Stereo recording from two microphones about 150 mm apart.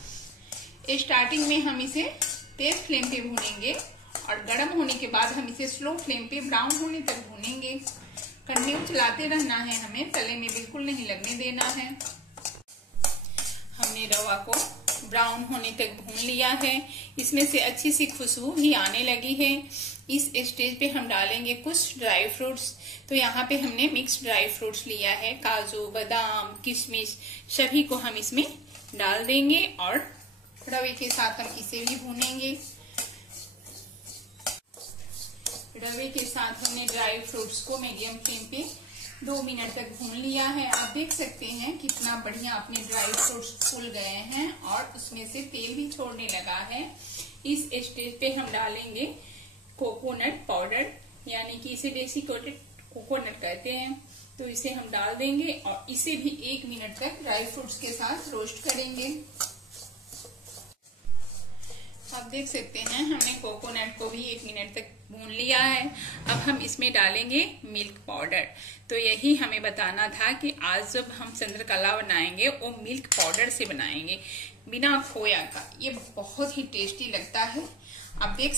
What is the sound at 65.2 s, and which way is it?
Speech, 50° left (ahead or behind).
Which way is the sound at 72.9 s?
45° left (ahead or behind).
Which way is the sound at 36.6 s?
Centre (ahead or behind).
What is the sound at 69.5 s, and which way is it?
A woman's voice, 55° left (ahead or behind).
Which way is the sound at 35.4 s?
Centre (ahead or behind).